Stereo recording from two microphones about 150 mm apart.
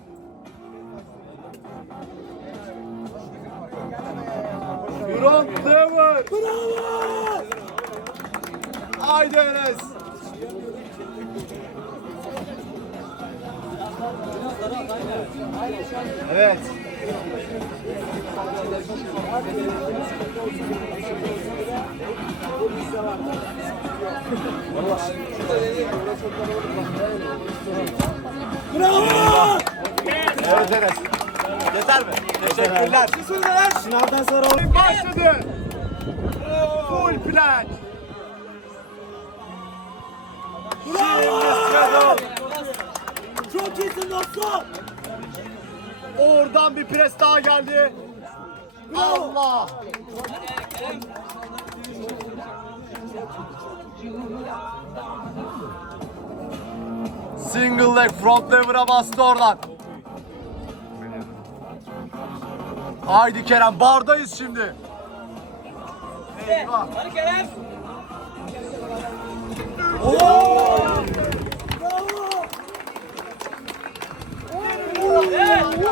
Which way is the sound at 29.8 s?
25° left (ahead or behind).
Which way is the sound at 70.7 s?
55° right (ahead or behind).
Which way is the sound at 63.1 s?
35° right (ahead or behind).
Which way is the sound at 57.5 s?
35° right (ahead or behind).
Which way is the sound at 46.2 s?
90° right.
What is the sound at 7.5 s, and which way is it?
Run, 55° left (ahead or behind).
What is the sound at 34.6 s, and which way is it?
Speech, 80° right.